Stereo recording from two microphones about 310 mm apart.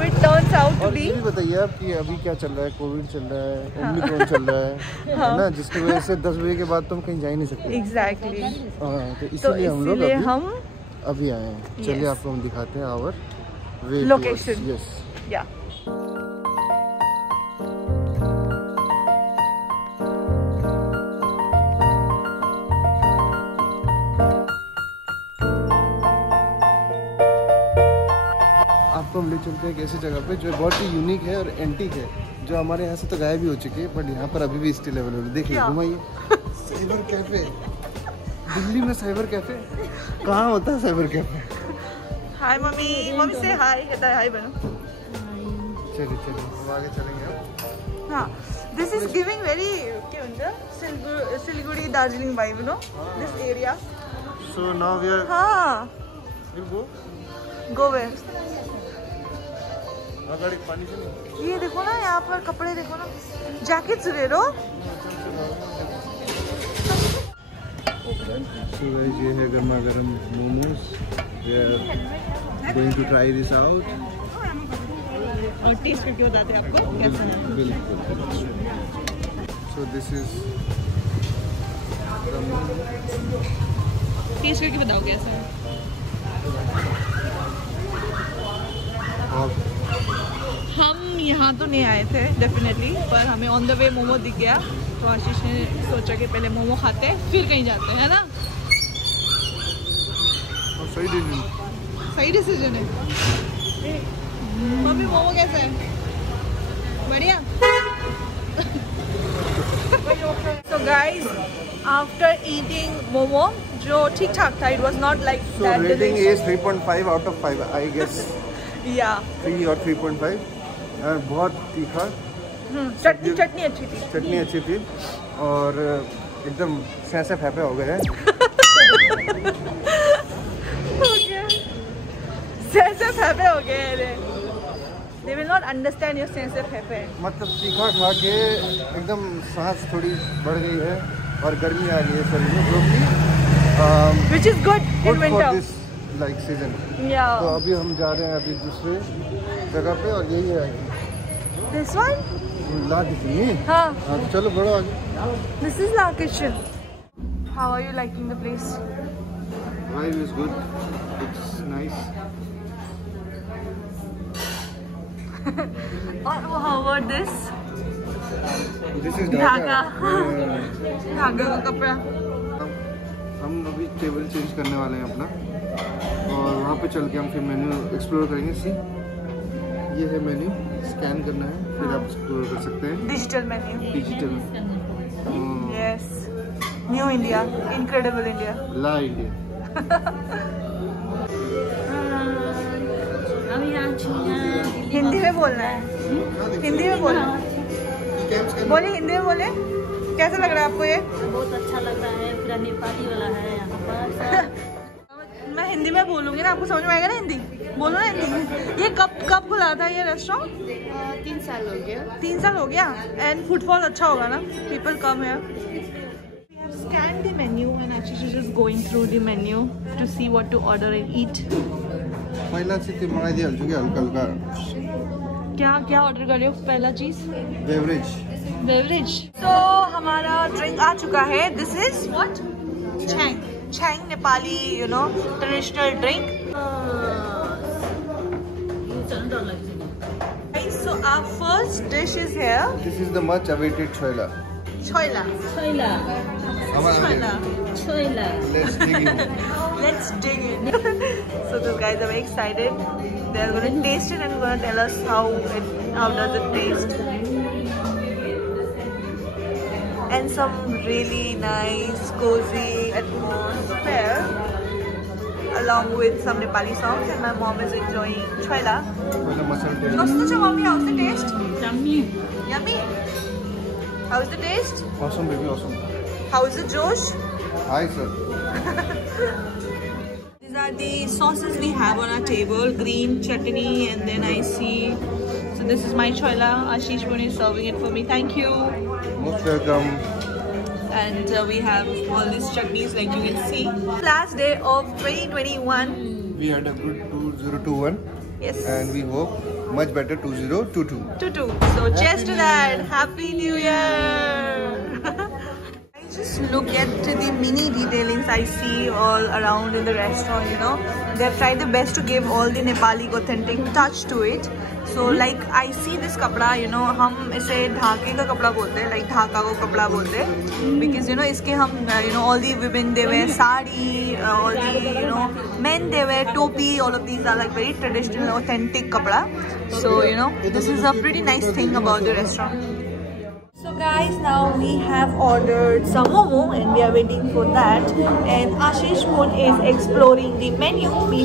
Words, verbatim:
It turns out to be. बताइए आप कि अभी क्या चल रहा है, कोविड चल रहा है, ओमिक्रॉन चल रहा है, हाँ। है ना, जिसकी वजह से दस बजे के बाद तो हम कहीं जा ही नहीं सकते। Exactly. हाँ, तो इसीलिए हम लोग अभी हम अभी आए हैं। चलिए आपको हम दिखाते हैं आवर लोकेशन। यस, या आपको हम ले चलते हैं एक ऐसी जगह पे जो बहुत ही यूनिक है और एंटीक है, जो हमारे यहाँ से तो गायब भी हो चुकी है, बट यहाँ पर अभी भी स्टिल अवेलेबल है। देखिए, घुमाइए। साइबर कैफे, दिल्ली में साइबर कैफे कहाँ होता है? Cyber cafe. हाय मम्मी, मम्मी से हाय कहता है, हाय बनो। चलिए चलिए हम आगे चलेंगे अब। हाँ, दिस इज गिविंग वेरी क्या होता है, Siliguri Darjeeling vibe, no this area. So now we are, हाँ, यू गो गो वेयर। पानी से नहीं। ये देखो ना, यहाँ पर कपड़े देखो ना, जैकेट्स ले लो। So guys, ये है गर्मा गर्म momos. We are going to try this out। और टेस्ट करके बताते हैं आपको कैसा है। बिल्कुल। So this is the momo। Test करके बताओ कैसा है। हम यहाँ तो नहीं आए थे डेफिनेटली, पर हमें ऑन द वे मोमो दिख गया, तो आशीष ने सोचा कि पहले मोमो खाते हैं फिर कहीं जाते हैं, है ना? सही डिसीजन, सही डिसीजन है। मम्मी मोमो कैसा है? बढ़िया। So guys, after eating momo, जो ठीक ठाक था, it was not like so that delicious. So rating is three point five out of five, I guess. Yeah. three और three point five। यार बहुत तीखा। चटनी चटनी अच्छी थी। चटनी अच्छी थी और एकदम सैसे फैफे हो गए हैं। Okay. सैसे फैफे हो गए हैं। They will not understand your सैसे फैफे। मतलब तीखा खा के एकदम सांस थोड़ी बढ़ गई है और गर्मी आ गई है शरीर में, जो कि which is good in winter like season। Yeah। तो अभी हम जा रहे हैं अभी दूसरे जगह पे, और यही है this one। La kitchen. हाँ। हाँ चलो बढ़ो आगे। This is La Kitchen। How are you liking the place? Vibe is good। It's nice। और how about this? This is धागा। धागा का कपड़ा। हम अभी टेबल चेंज करने वाले हैं अपना, और वहाँ पे चल के हम फिर मेन्यू एक्सप्लोर करेंगे। सी ये है मेन्यू, स्कैन करना है फिर आप एक्सप्लोर कर सकते हैं। Digital menu, digital yes, new India, incredible India, ला इंडिया। हिंदी में बोलना है, हिंदी में बोलना है, बोले हिंदी में बोले। कैसा लग रहा है आपको ये? बहुत अच्छा लग रहा है, पूरा नेपाली वाला है यहाँ पर। मैं हिंदी में बोलूँगी ना, आपको समझ में आएगा ना हिंदी? बोलो ना हिंदी। ये कब कब खुला था ये रेस्टोरेंट? तीन साल हो गया। तीन साल हो गया। एंड फुटफॉल अच्छा होगा ना, पीपल कम है। We have scanned the menu and actually just going through the menu to see what to order and eat. पहला चीज मंगाई दिया हल्का हल्का। क्या क्या ऑर्डर कर रहे हो? पहला चीज बेवरेज। बेवरेज तो हमारा ड्रिंक आ चुका है। This is what? छेंग। छेंग Nepali you know traditional drink. So our first dish is here. This is the much awaited choila. Choila. Choila. Choila. Choila. Let's dig in. Let's dig in. So those guys are very excited. They're going to taste it and going to tell us how it, how does it taste. And some really nice cozy atmosphere along with some Nepali songs, and my mom is enjoying choila. How's the mommy? How's the taste? Yummy. Yummy. How's the taste? Awesome, baby, awesome. How's the Josh? Hi, sir. These are the sauces we have on our table: green chutney, and then I see. So this is my choila. Ashish Muni is serving it for me. Thank you. Most welcome. And uh, we have all these chutneys, like you can see. Last day of twenty twenty-one. We had a good two thousand twenty-one. Yes. And we hope much better two thousand twenty-two. twenty-two. So Happy cheers to that. Happy New Year. I just look at the mini detailings I see all around in the restaurant, you know. They've tried their best to give all the Nepali authentic touch to it. So like I see this कपड़ा, you know, हम इसे ढाके का कपड़ा बोलते हैं, like Dhaka को कपड़ा बोलते हैं, because you know इसके हम you know all the women they wear sari, all the you know men they wear टोपी, all of these are like very traditional authentic कपड़ा. So you know this is a pretty nice thing about the restaurant. So guys, now we have ordered some momo and we are waiting for that, and Ashish Moon is exploring the menu.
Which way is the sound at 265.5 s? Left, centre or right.
Centre.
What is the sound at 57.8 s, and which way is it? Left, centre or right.
Speech, centre.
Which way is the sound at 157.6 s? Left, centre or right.
Centre.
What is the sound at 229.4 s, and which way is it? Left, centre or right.
Speech, centre.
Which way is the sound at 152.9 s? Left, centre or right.
Centre.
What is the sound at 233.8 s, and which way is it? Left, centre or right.
A woman's voice, centre.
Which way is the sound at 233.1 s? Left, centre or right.
Centre.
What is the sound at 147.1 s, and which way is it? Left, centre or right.
Speech, centre.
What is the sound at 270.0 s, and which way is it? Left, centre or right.
Speech, centre.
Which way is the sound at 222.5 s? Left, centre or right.
Centre.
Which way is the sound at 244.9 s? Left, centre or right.
Centre.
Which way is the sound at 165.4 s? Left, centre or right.
Centre.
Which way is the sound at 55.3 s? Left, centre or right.
Centre.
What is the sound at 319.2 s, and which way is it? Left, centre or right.
A woman's voice, centre.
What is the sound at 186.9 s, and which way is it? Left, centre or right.
A woman's voice, centre.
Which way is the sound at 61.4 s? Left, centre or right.
Centre.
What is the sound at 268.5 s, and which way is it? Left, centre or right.
Speech, centre.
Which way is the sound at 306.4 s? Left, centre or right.
Centre.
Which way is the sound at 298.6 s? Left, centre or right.
Centre.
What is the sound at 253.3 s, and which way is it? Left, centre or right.
Speech, centre.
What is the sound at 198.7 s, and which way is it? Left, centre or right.
A woman's voice, centre.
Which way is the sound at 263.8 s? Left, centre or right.
Centre.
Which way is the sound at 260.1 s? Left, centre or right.
Centre.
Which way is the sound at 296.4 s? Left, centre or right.
Centre.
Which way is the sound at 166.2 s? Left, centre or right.
Centre.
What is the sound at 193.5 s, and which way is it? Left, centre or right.
A woman's voice, centre.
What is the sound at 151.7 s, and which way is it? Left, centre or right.
Speech, centre.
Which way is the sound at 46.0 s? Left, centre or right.
Left.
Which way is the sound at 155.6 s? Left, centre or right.
Centre.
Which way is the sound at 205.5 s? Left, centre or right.
Centre.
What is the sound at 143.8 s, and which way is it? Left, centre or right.
Speech, centre.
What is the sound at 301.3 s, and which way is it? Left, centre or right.
A woman's voice, centre.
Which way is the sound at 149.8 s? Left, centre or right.
Centre.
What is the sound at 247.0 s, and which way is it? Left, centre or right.
Speech, centre.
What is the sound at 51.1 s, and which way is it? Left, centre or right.
Speech, centre.